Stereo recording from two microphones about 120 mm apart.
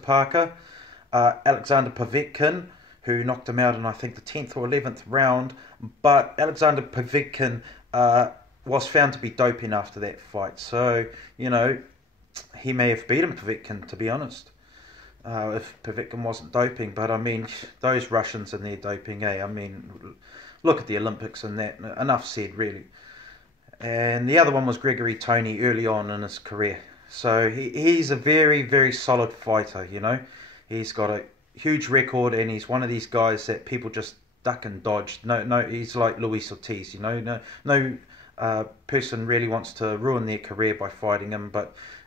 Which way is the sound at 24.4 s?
35° right (ahead or behind).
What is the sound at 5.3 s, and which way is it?
Speech, 30° right (ahead or behind).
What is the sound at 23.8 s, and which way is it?
Speech, 45° right (ahead or behind).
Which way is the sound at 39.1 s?
40° right (ahead or behind).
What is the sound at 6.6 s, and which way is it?
Speech, 40° right (ahead or behind).